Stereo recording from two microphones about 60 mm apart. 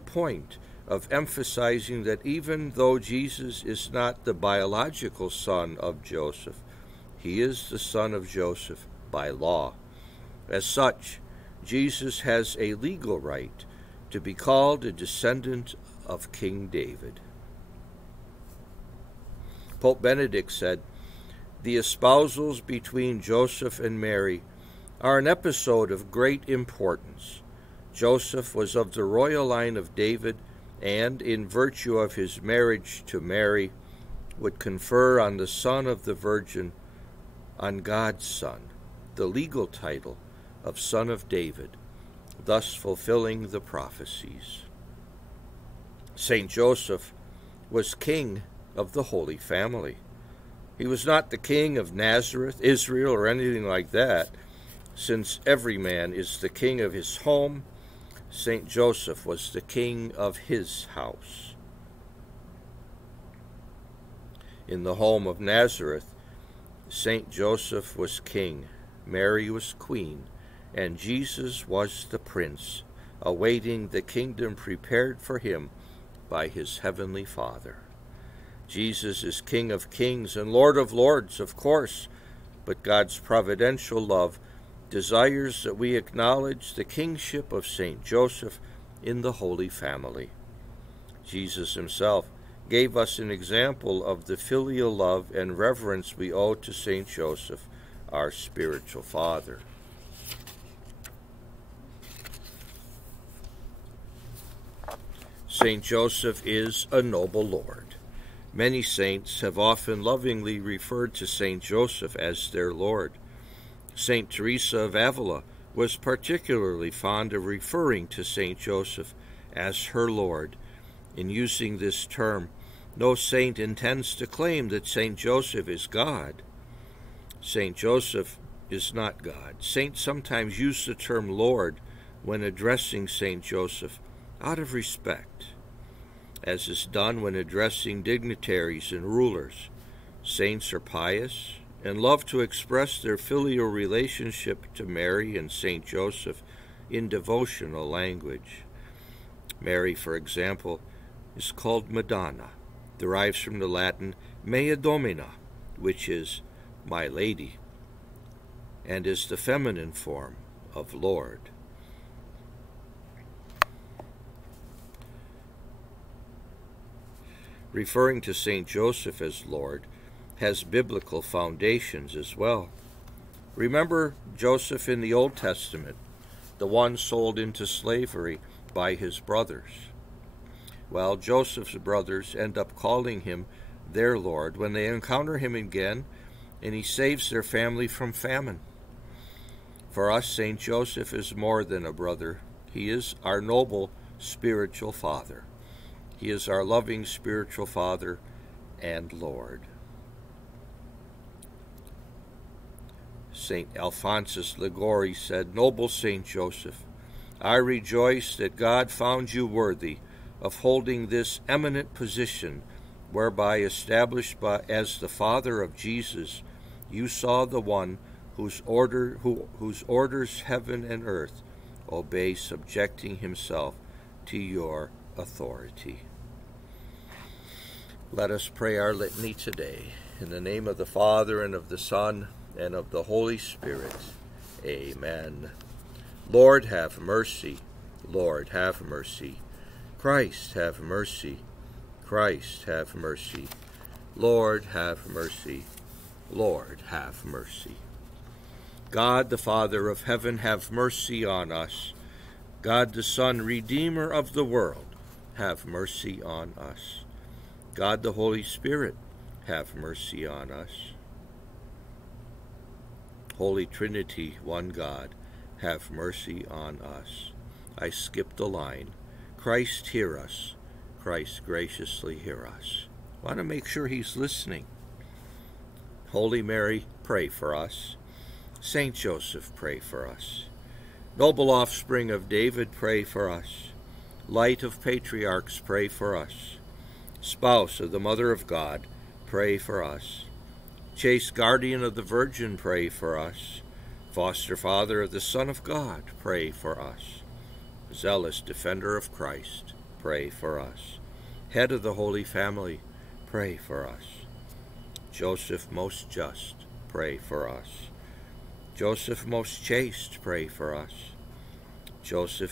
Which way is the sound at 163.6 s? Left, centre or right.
Centre.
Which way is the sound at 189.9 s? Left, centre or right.
Centre.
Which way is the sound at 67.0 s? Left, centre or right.
Centre.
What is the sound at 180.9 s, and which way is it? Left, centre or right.
Speech, centre.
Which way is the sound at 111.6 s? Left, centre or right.
Centre.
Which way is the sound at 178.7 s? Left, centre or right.
Centre.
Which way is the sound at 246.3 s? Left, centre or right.
Centre.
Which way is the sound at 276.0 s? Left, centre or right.
Centre.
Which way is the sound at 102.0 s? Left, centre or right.
Centre.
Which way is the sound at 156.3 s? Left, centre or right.
Centre.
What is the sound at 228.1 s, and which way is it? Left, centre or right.
Speech, centre.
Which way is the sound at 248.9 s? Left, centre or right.
Centre.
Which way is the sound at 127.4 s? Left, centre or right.
Centre.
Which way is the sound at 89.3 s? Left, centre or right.
Centre.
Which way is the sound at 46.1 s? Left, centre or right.
Centre.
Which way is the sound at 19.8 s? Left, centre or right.
Centre.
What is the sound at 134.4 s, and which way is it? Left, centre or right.
Speech, centre.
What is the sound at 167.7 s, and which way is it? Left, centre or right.
Speech, centre.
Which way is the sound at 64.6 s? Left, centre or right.
Centre.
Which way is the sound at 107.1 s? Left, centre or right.
Centre.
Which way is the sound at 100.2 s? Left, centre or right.
Right.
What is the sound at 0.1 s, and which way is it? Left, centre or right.
Speech, centre.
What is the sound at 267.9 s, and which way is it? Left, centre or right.
Speech, centre.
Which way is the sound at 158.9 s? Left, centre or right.
Centre.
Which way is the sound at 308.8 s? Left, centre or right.
Centre.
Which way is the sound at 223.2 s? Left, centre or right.
Centre.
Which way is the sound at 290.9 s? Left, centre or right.
Centre.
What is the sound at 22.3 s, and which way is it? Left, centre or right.
Speech, centre.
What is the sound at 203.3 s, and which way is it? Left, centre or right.
Speech, centre.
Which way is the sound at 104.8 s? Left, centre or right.
Centre.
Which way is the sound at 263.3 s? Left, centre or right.
Centre.